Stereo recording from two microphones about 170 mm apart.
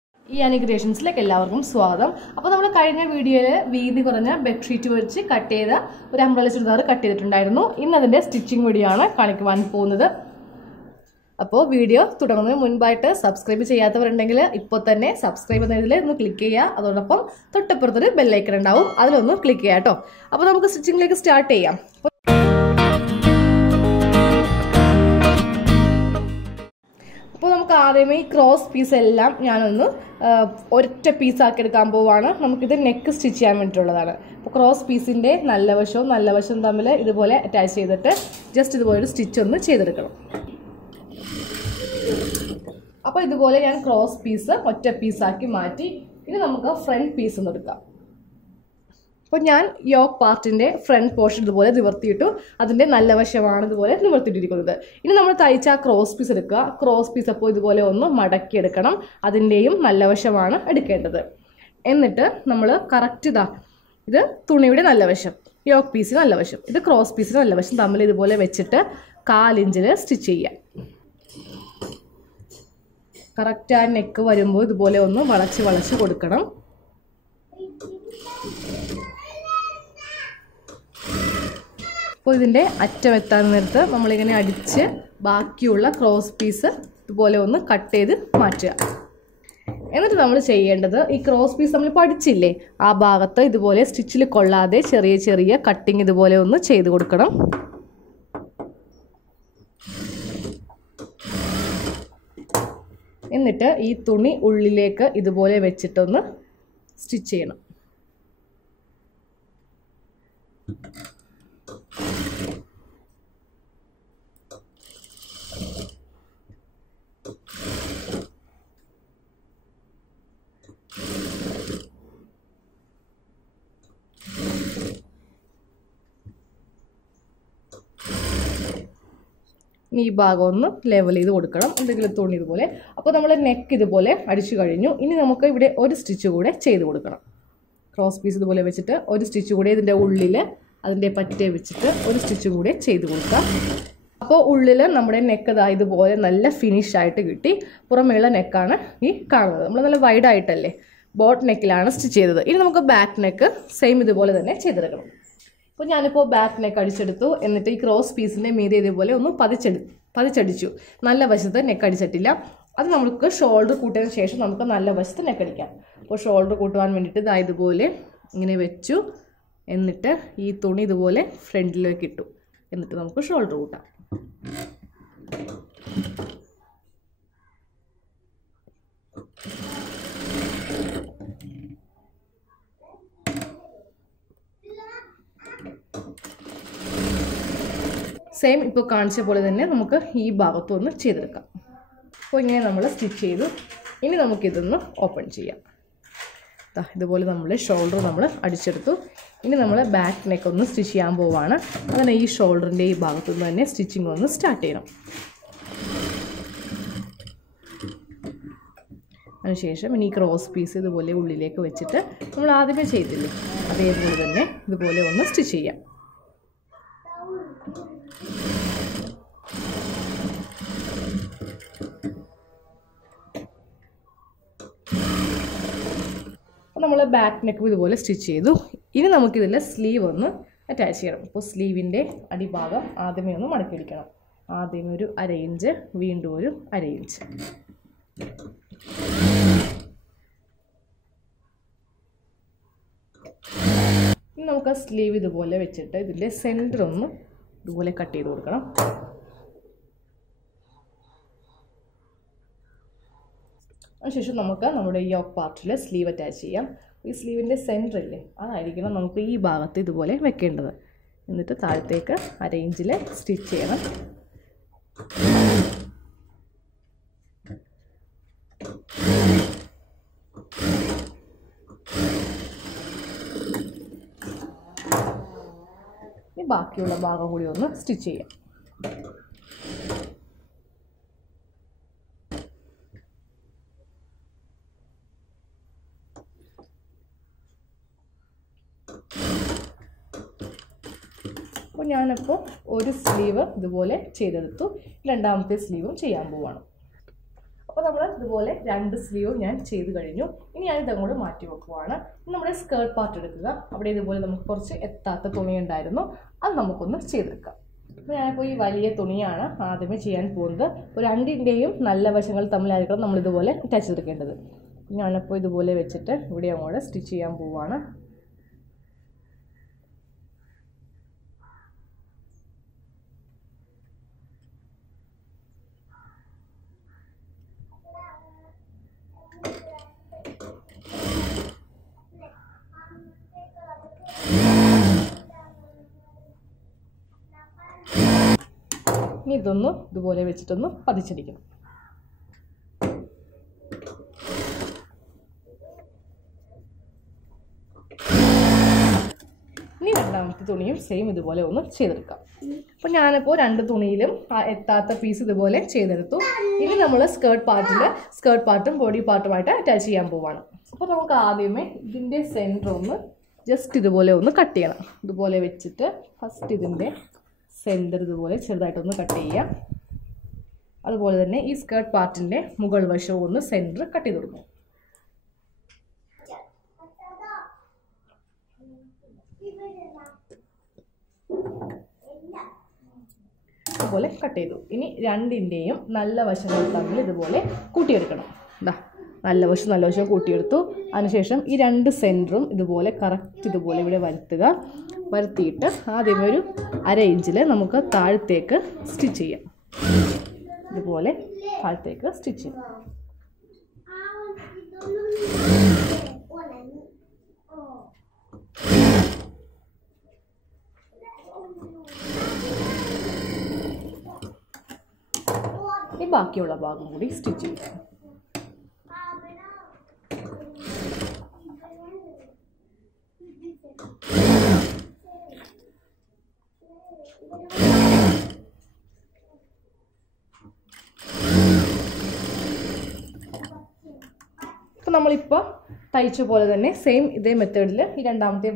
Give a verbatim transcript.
Yanni Creations like എല്ലാവർക്കും സ്വാഗതം. അപ്പോൾ നമ്മൾ കഴിഞ്ഞ വീഡിയോയിൽ വീതി കുറഞ്ഞ ബെഡ്ഷീറ്റ് വെച്ച് കട്ട് ചെയ്ത ഒരു അംബ്രല്ല ചുരിദാർ കട്ട് ചെയ്തിട്ടുണ്ടായിരുന്നു. ഇന്ന് അതിന്റെ സ്റ്റിച്ചിങ് വീഡിയോ ആണ് കാണിക്കുവാൻ പോകുന്നത്. അപ്പോൾ വീഡിയോ തുടങ്ങുന്നതിന് മുൻപായിട്ട് സബ്സ്ക്രൈബ് ചെയ്യാത്തവരുണ്ടെങ്കിൽ ഇപ്പോൾ തന്നെ സബ്സ്ക്രൈബ് എന്നതിൽ ഒന്ന് ക്ലിക്ക് ചെയ്യുക. അതോടൊപ്പം തൊട്ടപ്പുറത്തൊരു ബെൽ ഐക്കൺ ഉണ്ടാവും, അതിലൊന്ന് ക്ലിക്ക് ചെയ്യുക കേട്ടോ. അപ്പോൾ നമുക്ക് സ്റ്റിച്ചിങ്ങിലേക്ക് സ്റ്റാർട്ട് ചെയ്യാം. അപ്പോൾ നമുക്ക് ആദ്യമേ ഈ ക്രോസ് പീസ് എല്ലാം ഞാനൊന്ന് ഒരൊറ്റ പീസാക്കി എടുക്കാൻ പോവാണ്. നമുക്കിത് നെക്ക് സ്റ്റിച്ച് ചെയ്യാൻ വേണ്ടിയിട്ടുള്ളതാണ്. അപ്പോൾ ക്രോസ് പീസിൻ്റെ നല്ല വശവും നല്ല വശവും തമ്മിൽ ഇതുപോലെ അറ്റാച്ച് ചെയ്തിട്ട് ജസ്റ്റ് ഇതുപോലെ ഒരു സ്റ്റിച്ച് ഒന്ന് ചെയ്തെടുക്കണം. അപ്പോൾ ഇതുപോലെ ഞാൻ ക്രോസ് പീസ് ഒറ്റ പീസാക്കി മാറ്റി. ഇനി നമുക്ക് ഫ്രണ്ട് പീസ് ഒന്ന് എടുക്കാം. അപ്പോൾ ഞാൻ യോക്ക് പാർട്ടിൻ്റെ ഫ്രണ്ട് പോർഷൻ ഇതുപോലെ നിവർത്തിയിട്ടു. അതിൻ്റെ നല്ല വശമാണ് ഇതുപോലെ നിവർത്തിയിട്ടിരിക്കുന്നത്. ഇനി നമ്മൾ തയ്ച്ച ആ ക്രോസ് പീസ് എടുക്കുക. ക്രോസ് പീസ് അപ്പോൾ ഇതുപോലെ ഒന്ന് മടക്കിയെടുക്കണം. അതിൻ്റെയും നല്ല വശമാണ് എടുക്കേണ്ടത്. എന്നിട്ട് നമ്മൾ കറക്റ്റ് ഇതാ, ഇത് തുണിയുടെ നല്ല വശം, യോക്ക് പീസിന് നല്ല വശം, ഇത് ക്രോസ് പീസിന് നല്ല വശം തമ്മിൽ ഇതുപോലെ വെച്ചിട്ട് കാലിഞ്ചിൽ സ്റ്റിച്ച് ചെയ്യാം. കറക്റ്റ് ആ നെക്ക് വരുമ്പോൾ ഇതുപോലെ ഒന്ന് വളച്ച് വളച്ച് കൊടുക്കണം. അപ്പോൾ ഇതിൻ്റെ അറ്റം എത്താൻ നേരത്ത് നമ്മളിങ്ങനെ അടിച്ച് ബാക്കിയുള്ള ക്രോസ് പീസ് ഇതുപോലെ ഒന്ന് കട്ട് ചെയ്ത് മാറ്റുക. എന്നിട്ട് നമ്മൾ ചെയ്യേണ്ടത്, ഈ ക്രോസ് പീസ് നമ്മളിപ്പോൾ അടിച്ചില്ലേ, ആ ഭാഗത്ത് ഇതുപോലെ സ്റ്റിച്ചിൽ കൊള്ളാതെ ചെറിയ ചെറിയ കട്ടിങ് ഇതുപോലെ ഒന്ന് ചെയ്ത് കൊടുക്കണം. എന്നിട്ട് ഈ തുണി ഉള്ളിലേക്ക് ഇതുപോലെ വെച്ചിട്ടൊന്ന് സ്റ്റിച്ച് ചെയ്യണം. ഈ ഭാഗം ഒന്ന് ലെവൽ ചെയ്ത് കൊടുക്കണം, എന്തെങ്കിലും തുണി ഇതുപോലെ. അപ്പോൾ നമ്മൾ നെക്ക് ഇതുപോലെ അടിച്ചു കഴിഞ്ഞു. ഇനി നമുക്ക് ഇവിടെ ഒരു സ്റ്റിച്ച് കൂടെ ചെയ്ത് കൊടുക്കണം. ക്രോസ് പീസ് ഇതുപോലെ വെച്ചിട്ട് ഒരു സ്റ്റിച്ച് കൂടെ ഇതിൻ്റെ ഉള്ളിൽ അതിൻ്റെ പറ്റേ വെച്ചിട്ട് ഒരു സ്റ്റിച്ച് കൂടെ ചെയ്ത് കൊടുക്കാം. അപ്പോൾ ഉള്ളിൽ നമ്മുടെ നെക്ക് ഇതാ ഇതുപോലെ നല്ല ഫിനിഷ് ആയിട്ട് കിട്ടി. പുറമേയുള്ള നെക്കാണ് ഈ കാണുന്നത്. നമ്മൾ നല്ല വൈഡായിട്ടല്ലേ ബോട്ട് നെക്കിലാണ് സ്റ്റിച്ച് ചെയ്തത്. ഇനി നമുക്ക് ബാക്ക് നെക്ക് സെയിം ഇതുപോലെ തന്നെ ചെയ്തെടുക്കണം. അപ്പോൾ ഞാനിപ്പോൾ ബാക്ക് നെക്ക് അടിച്ചെടുത്തു. എന്നിട്ട് ഈ ക്രോസ് പീസിൻ്റെ മീതെ ഇതുപോലെ ഒന്ന് പതിച്ചെടു പതിച്ചടിച്ചു നല്ല വശത്ത് നെക്ക് അടിച്ചിട്ടില്ല. അത് നമുക്ക് ഷോൾഡർ കൂട്ടിയതിന് ശേഷം നമുക്ക് നല്ല വശത്ത് നെക്ക് അടിക്കാം. അപ്പോൾ ഷോൾഡർ കൂട്ടുവാൻ വേണ്ടിയിട്ട് ഇതാ ഇതുപോലെ ഇങ്ങനെ വെച്ചു. എന്നിട്ട് ഈ തുണി ഇതുപോലെ ഫ്രണ്ടിലേക്ക് ഇട്ടു. എന്നിട്ട് നമുക്ക് ഷോൾഡർ കൂട്ടാം. സെയിം ഇപ്പോൾ കാണിച്ച പോലെ തന്നെ നമുക്ക് ഈ ഭാഗത്തൊന്ന് ചെയ്തെടുക്കാം. അപ്പോൾ ഇങ്ങനെ നമ്മൾ സ്റ്റിച്ച് ചെയ്തു. ഇനി നമുക്കിതൊന്ന് ഓപ്പൺ ചെയ്യാം. ഇതുപോലെ നമ്മൾ ഷോൾഡർ നമ്മൾ അടിച്ചെടുത്തു. ഇനി നമ്മൾ ബാക്ക് നെക്ക് ഒന്ന് സ്റ്റിച്ച് ചെയ്യാൻ പോവുകയാണ്. അങ്ങനെ ഈ ഷോൾഡറിൻ്റെ ഈ ഭാഗത്തുനിന്ന് തന്നെ സ്റ്റിച്ചിങ് ഒന്ന് സ്റ്റാർട്ട് ചെയ്യണം. അതിനുശേഷം ഇനി ക്രോസ് പീസ് ഇതുപോലെ ഉള്ളിലേക്ക് വെച്ചിട്ട് നമ്മൾ ആദ്യമേ ചെയ്തില്ലേ അതേപോലെ തന്നെ ഇതുപോലെ ഒന്ന് സ്റ്റിച്ച് ചെയ്യാം. അപ്പോൾ നമ്മൾ ബാക്ക് നെക്കും ഇതുപോലെ സ്റ്റിച്ച് ചെയ്തു. ഇനി നമുക്കിതിൽ സ്ലീവ് ഒന്ന് അറ്റാച്ച് ചെയ്യണം. അപ്പോൾ സ്ലീവിൻ്റെ അടിഭാഗം ആദ്യമേ ഒന്ന് മടക്കി പിടിക്കണം. ആദ്യമേ ഒരു അര ഇഞ്ച്, വീണ്ടും ഒരു അര ഇഞ്ച്. ഇനി നമുക്ക് ആ സ്ലീവ് ഇതുപോലെ വെച്ചിട്ട് ഇതിൻ്റെ സെൻറ്റർ ഒന്ന് ഇതുപോലെ കട്ട് ചെയ്ത് കൊടുക്കണം. അതിനുശേഷം നമുക്ക് നമ്മുടെ ഈ യോക്ക് പാർട്ടിൽ സ്ലീവ് അറ്റാച്ച് ചെയ്യാം. ഈ സ്ലീവിൻ്റെ സെൻറ്ററില്ലേ, അതായിരിക്കണം നമുക്ക് ഈ ഭാഗത്ത് ഇതുപോലെ വെക്കേണ്ടത്. എന്നിട്ട് താഴത്തേക്ക് അര ഇഞ്ചിൽ സ്റ്റിച്ച് ചെയ്യണം. ഇനി ബാക്കിയുള്ള ഭാഗം കൂടി ഒന്ന് സ്റ്റിച്ച് ചെയ്യാം. അപ്പോൾ ഞാനിപ്പോൾ ഒരു സ്ലീവ് ഇതുപോലെ ചെയ്തെടുത്തു. രണ്ടാമത്തെ സ്ലീവും ചെയ്യാൻ പോവാണ്. അപ്പോൾ നമ്മൾ ഇതുപോലെ രണ്ട് സ്ലീവും ഞാൻ ചെയ്ത് കഴിഞ്ഞു. ഇനി ഞാൻ ഇതങ്ങോട്ട് മാറ്റി വെക്കുവാണ്. ഇനി നമ്മുടെ സ്കേർട്ട് പാർട്ട് എടുക്കുക. അവിടെ ഇതുപോലെ നമുക്ക് കുറച്ച് എത്താത്ത തുണി ഉണ്ടായിരുന്നു, അത് നമുക്കൊന്ന് ചെയ്തെടുക്കാം. അപ്പോൾ ഞാനിപ്പോൾ ഈ വലിയ തുണിയാണ് ആദ്യമേ ചെയ്യാൻ പോകുന്നത്. അപ്പോൾ രണ്ടിൻ്റെയും നല്ല വശങ്ങൾ തമ്മിലായിരിക്കണം നമ്മളിതുപോലെ അറ്റാച്ച് ചെയ്തെടുക്കേണ്ടത്. ഞാനിപ്പോൾ ഇതുപോലെ വെച്ചിട്ട് ഇവിടെ അങ്ങോട്ട് സ്റ്റിച്ച് ചെയ്യാൻ പോവുകയാണ്. ഇനി ഇതൊന്ന് ഇതുപോലെ വെച്ചിട്ടൊന്ന് പതിച്ചടിക്കണം. ഇനി രണ്ടാമത്തെ തുണിയും സെയിം ഇതുപോലെ ഒന്ന് ചെയ്തെടുക്കാം. അപ്പോൾ ഞാനിപ്പോൾ രണ്ട് തുണിയിലും എത്താത്ത പീസ് ഇതുപോലെ ചെയ്തെടുത്തു. ഇനി നമ്മൾ സ്കേർട്ട് പാർട്ടിൽ സ്കേർട്ട് പാർട്ടും ബോഡി പാർട്ടുമായിട്ട് അറ്റാച്ച് ചെയ്യാൻ പോവാണ്. അപ്പോൾ നമുക്ക് ആദ്യമേ ഇതിൻ്റെ സെൻറ്റർ ഒന്ന് ജസ്റ്റ് ഇതുപോലെ ഒന്ന് കട്ട് ചെയ്യണം. ഇതുപോലെ വെച്ചിട്ട് ഫസ്റ്റ് ഇതിൻ്റെ സെൻറ്റർ ഇതുപോലെ ചെറുതായിട്ടൊന്ന് കട്ട് ചെയ്യാം. അതുപോലെ തന്നെ ഈ സ്കേർട്ട് പാർട്ടിൻ്റെ മുകൾ വശവും ഒന്ന് സെൻറ്റർ കട്ട് ചെയ്ത് കൊടുക്കും. അതുപോലെ കട്ട് ചെയ്തു. ഇനി രണ്ടിൻ്റെയും നല്ല വശങ്ങൾ തമ്മിൽ ഇതുപോലെ കൂട്ടിയെടുക്കണം. ഇതാ നല്ല വശം നല്ല വശം കൂട്ടിയെടുത്തു. അതിനുശേഷം ഈ രണ്ട് സെൻറ്ററും ഇതുപോലെ കറക്റ്റ് ഇതുപോലെ ഇവിടെ വരുത്തുക. വരുത്തിയിട്ട് ആദ്യം ഒരു അര ഇഞ്ചിൽ നമുക്ക് താഴത്തേക്ക് സ്റ്റിച്ച് ചെയ്യാം. ഇതുപോലെ താഴത്തേക്ക് സ്റ്റിച്ച് ചെയ്യാം. ഈ ബാക്കിയുള്ള ഭാഗം കൂടി സ്റ്റിച്ച് ചെയ്യാം. അപ്പോൾ നമ്മളിപ്പോൾ തയ്ച്ച പോലെ തന്നെ സെയിം ഇതേ മെത്തേഡിൽ ഈ രണ്ടാമത്തെ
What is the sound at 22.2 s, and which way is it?
Music, centre (ahead or behind).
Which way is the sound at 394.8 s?
25° left (ahead or behind).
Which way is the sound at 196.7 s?
65° left (ahead or behind).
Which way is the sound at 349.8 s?
50° left (ahead or behind).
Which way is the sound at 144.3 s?
60° left (ahead or behind).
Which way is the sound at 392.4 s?
35° left (ahead or behind).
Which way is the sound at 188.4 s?
60° left (ahead or behind).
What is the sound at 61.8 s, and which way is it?
A woman's voice, 70° left (ahead or behind).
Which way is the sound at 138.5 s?
65° left (ahead or behind).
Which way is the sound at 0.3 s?
40° left (ahead or behind).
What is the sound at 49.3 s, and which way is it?
Speech, 50° left (ahead or behind).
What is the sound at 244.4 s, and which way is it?
A woman's voice, 60° left (ahead or behind).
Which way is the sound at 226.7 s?
55° left (ahead or behind).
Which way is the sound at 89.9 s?
60° left (ahead or behind).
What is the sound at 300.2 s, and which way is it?
A woman's voice, 35° left (ahead or behind).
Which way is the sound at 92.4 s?
45° left (ahead or behind).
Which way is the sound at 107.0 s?
65° left (ahead or behind).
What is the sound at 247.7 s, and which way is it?
Speech, 65° left (ahead or behind).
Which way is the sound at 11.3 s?
50° left (ahead or behind).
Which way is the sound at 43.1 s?
50° left (ahead or behind).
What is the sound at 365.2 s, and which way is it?
A woman's voice, 45° left (ahead or behind).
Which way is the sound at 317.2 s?
15° left (ahead or behind).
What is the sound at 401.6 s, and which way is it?
Speech, 30° left (ahead or behind).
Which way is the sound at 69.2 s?
70° left (ahead or behind).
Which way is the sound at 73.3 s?
60° left (ahead or behind).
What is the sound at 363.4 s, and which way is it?
Speech, 50° left (ahead or behind).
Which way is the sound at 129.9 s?
60° left (ahead or behind).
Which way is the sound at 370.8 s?
55° left (ahead or behind).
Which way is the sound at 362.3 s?
30° left (ahead or behind).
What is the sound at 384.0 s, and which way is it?
A woman's voice, 40° left (ahead or behind).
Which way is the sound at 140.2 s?
40° left (ahead or behind).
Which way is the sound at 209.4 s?
60° left (ahead or behind).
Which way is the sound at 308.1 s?
35° left (ahead or behind).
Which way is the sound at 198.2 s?
70° left (ahead or behind).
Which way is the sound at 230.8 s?
70° left (ahead or behind).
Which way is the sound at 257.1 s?
35° left (ahead or behind).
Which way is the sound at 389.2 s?
45° left (ahead or behind).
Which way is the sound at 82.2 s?
65° left (ahead or behind).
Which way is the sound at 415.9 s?
25° left (ahead or behind).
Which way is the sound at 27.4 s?
60° left (ahead or behind).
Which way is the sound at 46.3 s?
40° left (ahead or behind).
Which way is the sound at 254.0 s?
45° left (ahead or behind).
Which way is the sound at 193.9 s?
65° left (ahead or behind).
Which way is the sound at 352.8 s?
60° left (ahead or behind).